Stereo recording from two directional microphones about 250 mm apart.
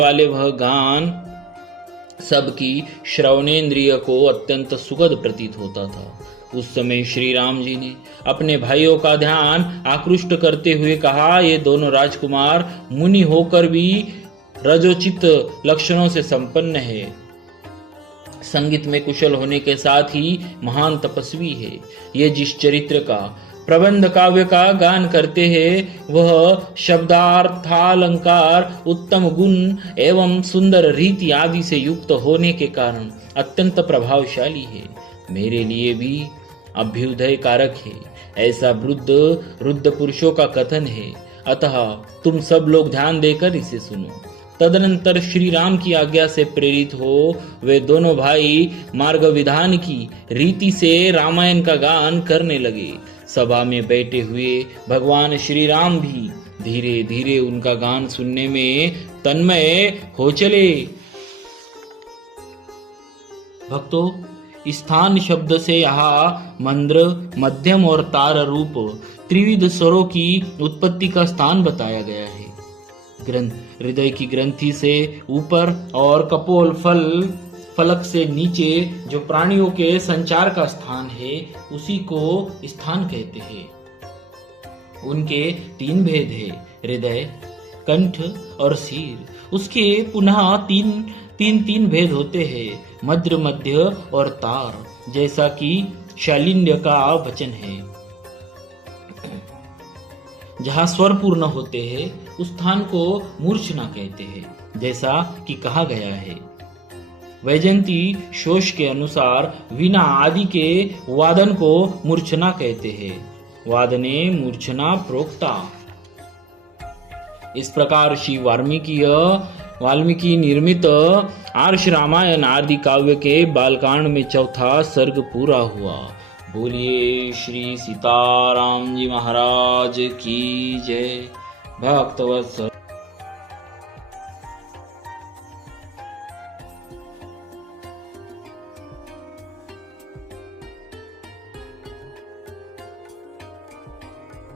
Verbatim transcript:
वाले वह गान सबकी श्रवणेन्द्रिय को अत्यंत सुखद प्रतीत होता था। उस समय श्री राम जी ने अपने भाइयों का ध्यान आकृष्ट करते हुए कहा, ये दोनों राजकुमार मुनि होकर भी रजोचित लक्षणों से संपन्न है, संगीत में कुशल होने के साथ ही महान तपस्वी है। ये जिस चरित्र का प्रबंध काव्य का गान करते हैं वह शब्दार्थालंकार उत्तम गुण एवं सुंदर रीति आदि से युक्त होने के कारण अत्यंत प्रभावशाली है, मेरे लिए भी अभ्युदय कारक है, ऐसा वृद्ध वृद्ध पुरुषों का कथन है। अतः तुम सब लोग ध्यान देकर इसे सुनो। तदनंतर श्री राम की आज्ञा से प्रेरित हो वे दोनों भाई मार्ग विधान की रीति से रामायण का गान करने लगे। सभा में बैठे हुए भगवान श्री राम भी धीरे धीरे उनका गान सुनने में तन्मय हो चले। भक्तों, स्थान शब्द से यहाँ मंद्र, मध्यम और तार रूप त्रिविध स्वरों की उत्पत्ति का स्थान बताया गया है। ग्रंथ हृदय की ग्रंथि से ऊपर और कपोल फल फलक से नीचे जो प्राणियों के संचार का स्थान है उसी को स्थान कहते हैं। उनके तीन भेद है, हृदय, कंठ और सिर। उसके पुनः तीन तीन तीन भेद होते हैं, मध्य, मध्य और तार, जैसा कि शालिन्य का वचन है। जहाँ स्वर पूर्ण होते हैं उस स्थान को मूर्छना कहते हैं, जैसा कि कहा गया है। वैजयंती शोष के अनुसार वीणा आदि के वादन को मूर्छना कहते हैं। वादने मूर्छना प्रोक्ता। इस प्रकार श्री वाल्मीकि वाल्मीकि निर्मित आर्ष रामायण आदि काव्य के बालकांड में चौथा सर्ग पूरा हुआ। बोलिए श्री सीताराम जी महाराज की जय। भक्तवत्सल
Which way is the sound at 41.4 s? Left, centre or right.
Right.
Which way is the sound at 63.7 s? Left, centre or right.
Right.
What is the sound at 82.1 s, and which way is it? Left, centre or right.
Speech, centre.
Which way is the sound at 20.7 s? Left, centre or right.
Right.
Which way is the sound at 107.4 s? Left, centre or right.
Right.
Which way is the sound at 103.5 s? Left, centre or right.
Right.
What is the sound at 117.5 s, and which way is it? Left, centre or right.
Speech, right.